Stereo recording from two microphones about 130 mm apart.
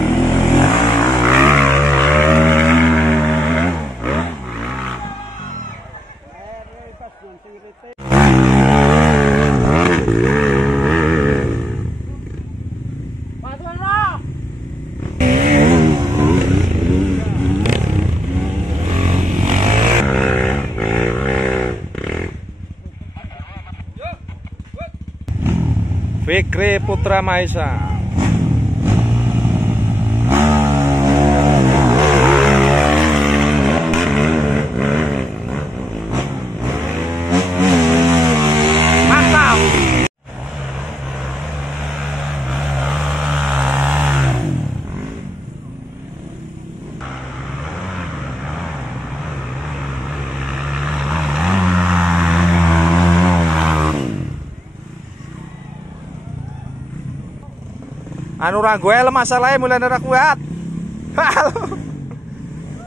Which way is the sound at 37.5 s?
15° right (ahead or behind).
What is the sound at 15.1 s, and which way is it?
Vehicle, 85° right.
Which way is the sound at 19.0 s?
65° right (ahead or behind).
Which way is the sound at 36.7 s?
15° right (ahead or behind).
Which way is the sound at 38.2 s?
30° right (ahead or behind).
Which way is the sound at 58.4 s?
15° right (ahead or behind).